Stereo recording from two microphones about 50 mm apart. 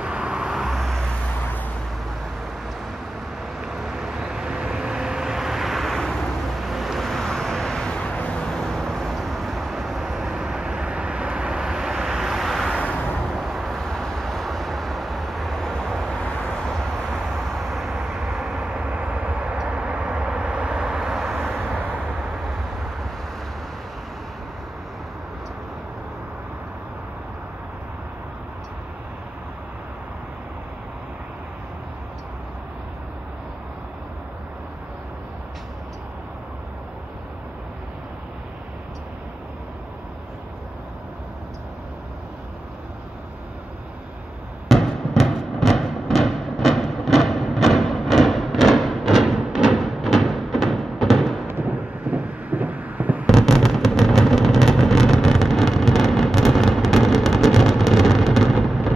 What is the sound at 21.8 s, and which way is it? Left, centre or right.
Vehicle, centre.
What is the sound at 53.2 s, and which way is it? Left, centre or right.
Vehicle, centre.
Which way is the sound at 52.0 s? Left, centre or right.
Right.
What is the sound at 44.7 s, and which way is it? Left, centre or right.
Music, centre.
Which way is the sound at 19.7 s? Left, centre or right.
Right.